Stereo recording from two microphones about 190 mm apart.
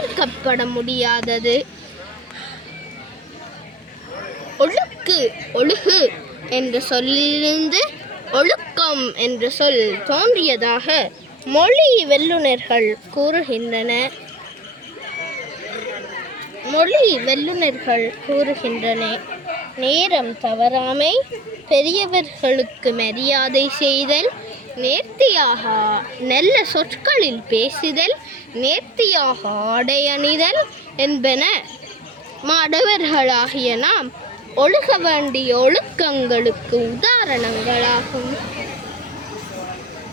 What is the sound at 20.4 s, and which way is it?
A woman's voice, 20° right (ahead or behind).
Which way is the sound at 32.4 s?
20° right (ahead or behind).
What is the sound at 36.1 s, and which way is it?
A woman's voice, 55° right (ahead or behind).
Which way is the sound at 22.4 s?
35° right (ahead or behind).